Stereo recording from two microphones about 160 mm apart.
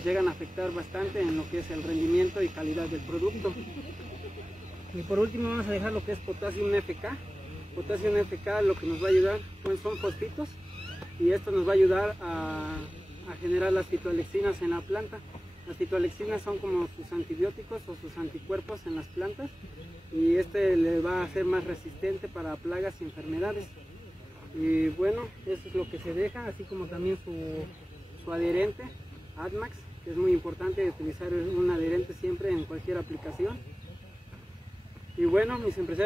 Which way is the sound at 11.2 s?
Centre (ahead or behind).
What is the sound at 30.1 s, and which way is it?
Speech, centre (ahead or behind).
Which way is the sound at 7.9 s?
5° right (ahead or behind).